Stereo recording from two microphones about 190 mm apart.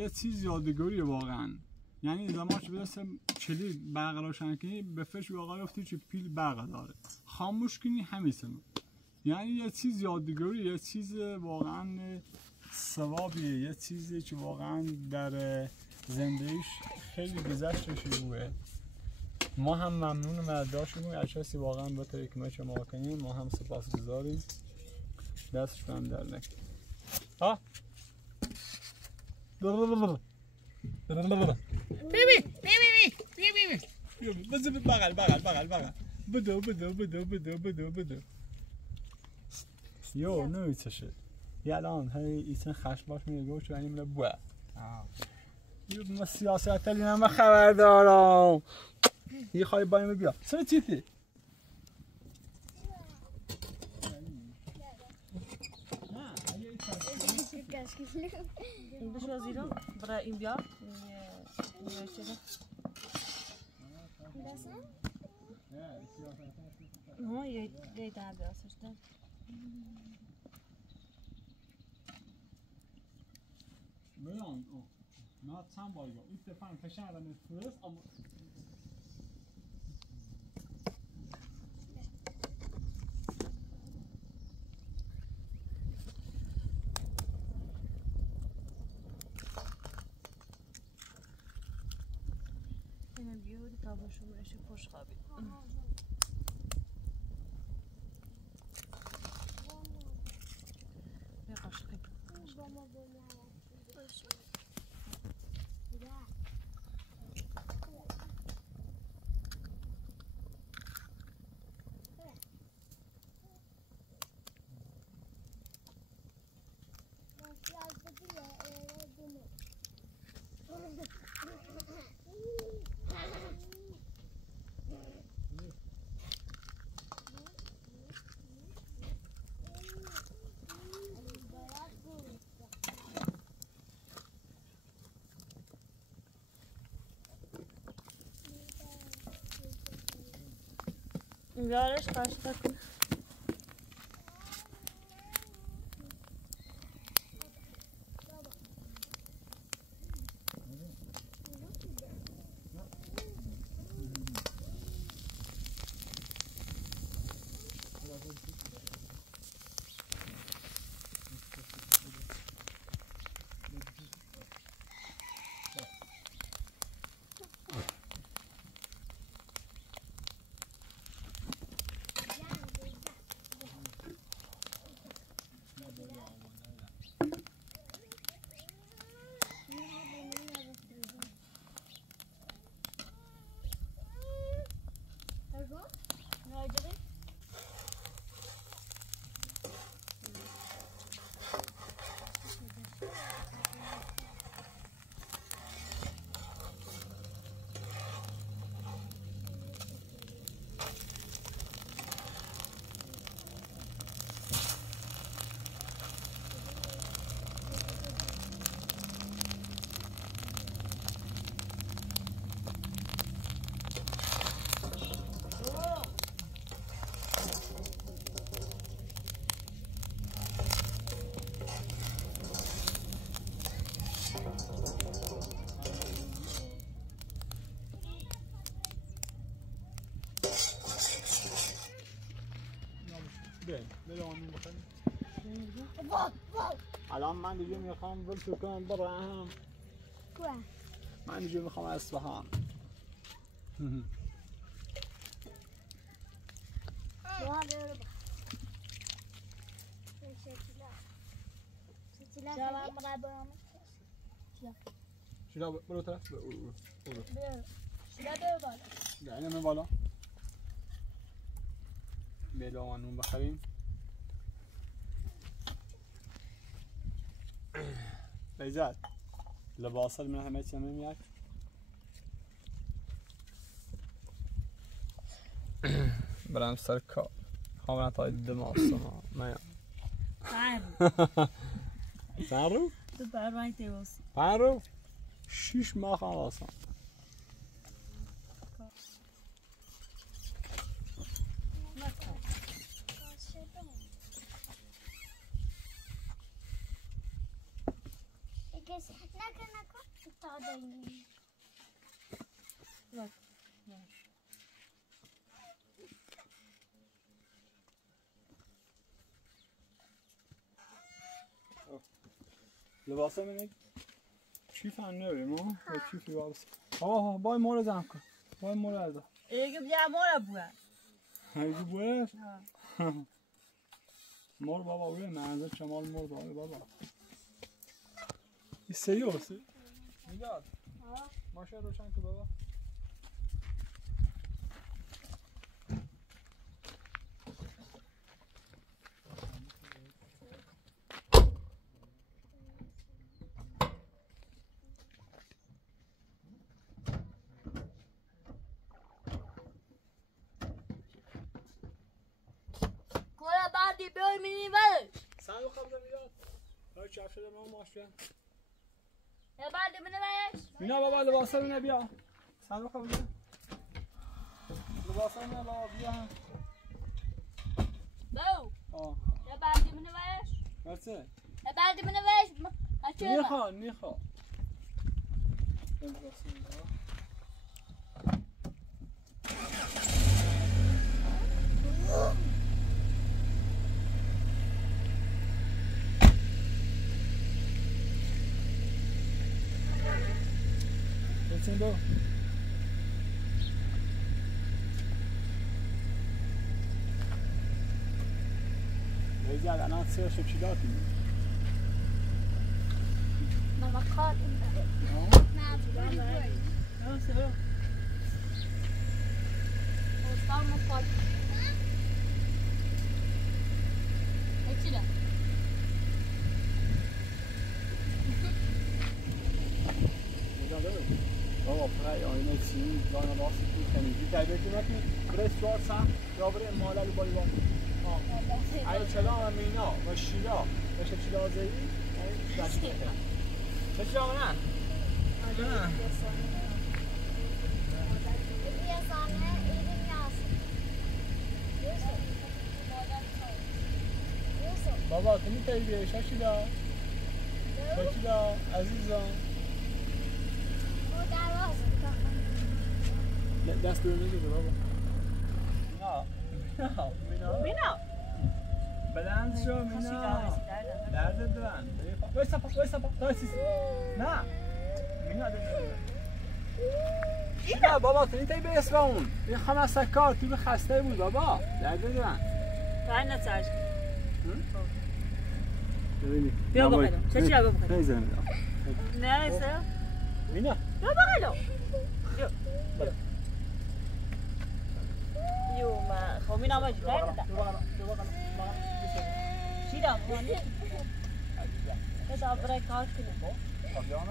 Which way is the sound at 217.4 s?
15° right (ahead or behind).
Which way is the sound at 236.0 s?
20° right (ahead or behind).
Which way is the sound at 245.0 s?
30° right (ahead or behind).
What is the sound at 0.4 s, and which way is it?
A man's voice, 5° left (ahead or behind).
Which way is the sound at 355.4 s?
55° left (ahead or behind).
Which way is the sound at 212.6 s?
35° right (ahead or behind).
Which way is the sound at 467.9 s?
10° right (ahead or behind).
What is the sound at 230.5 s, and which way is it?
Cutlery, 20° right (ahead or behind).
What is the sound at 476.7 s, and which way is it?
Speech, 60° left (ahead or behind).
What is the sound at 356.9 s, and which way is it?
Speech, 55° left (ahead or behind).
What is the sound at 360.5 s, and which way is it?
Speech, 50° left (ahead or behind).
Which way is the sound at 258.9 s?
10° left (ahead or behind).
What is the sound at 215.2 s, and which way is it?
Vehicle, 30° right (ahead or behind).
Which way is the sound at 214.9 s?
10° right (ahead or behind).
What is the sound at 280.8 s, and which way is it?
A man's voice, 15° left (ahead or behind).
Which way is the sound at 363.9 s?
65° left (ahead or behind).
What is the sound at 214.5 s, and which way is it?
Crumpling, 30° right (ahead or behind).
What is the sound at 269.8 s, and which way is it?
Speech, 25° left (ahead or behind).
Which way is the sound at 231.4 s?
40° right (ahead or behind).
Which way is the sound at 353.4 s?
Centre (ahead or behind).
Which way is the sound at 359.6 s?
5° right (ahead or behind).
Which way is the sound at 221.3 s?
40° right (ahead or behind).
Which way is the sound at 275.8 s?
5° left (ahead or behind).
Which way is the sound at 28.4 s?
20° right (ahead or behind).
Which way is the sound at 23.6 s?
10° right (ahead or behind).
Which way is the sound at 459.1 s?
10° right (ahead or behind).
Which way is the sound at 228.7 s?
40° right (ahead or behind).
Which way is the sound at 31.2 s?
75° right (ahead or behind).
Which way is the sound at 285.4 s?
15° left (ahead or behind).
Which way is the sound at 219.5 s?
15° right (ahead or behind).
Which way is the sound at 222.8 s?
10° right (ahead or behind).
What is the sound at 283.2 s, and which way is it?
Speech, 10° right (ahead or behind).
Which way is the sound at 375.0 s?
25° left (ahead or behind).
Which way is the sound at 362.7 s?
25° left (ahead or behind).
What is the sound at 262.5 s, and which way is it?
Speech, 15° left (ahead or behind).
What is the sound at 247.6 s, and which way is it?
Speech, 30° right (ahead or behind).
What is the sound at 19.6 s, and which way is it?
Speech, 5° right (ahead or behind).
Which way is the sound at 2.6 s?
5° left (ahead or behind).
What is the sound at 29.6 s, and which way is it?
Speech, centre (ahead or behind).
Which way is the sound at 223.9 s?
15° right (ahead or behind).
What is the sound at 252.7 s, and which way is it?
Speech, 25° right (ahead or behind).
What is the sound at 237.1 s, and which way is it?
Speech, 10° right (ahead or behind).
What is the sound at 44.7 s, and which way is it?
Speech, 30° right (ahead or behind).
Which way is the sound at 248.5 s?
50° right (ahead or behind).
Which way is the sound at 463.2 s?
10° right (ahead or behind).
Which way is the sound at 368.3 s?
30° right (ahead or behind).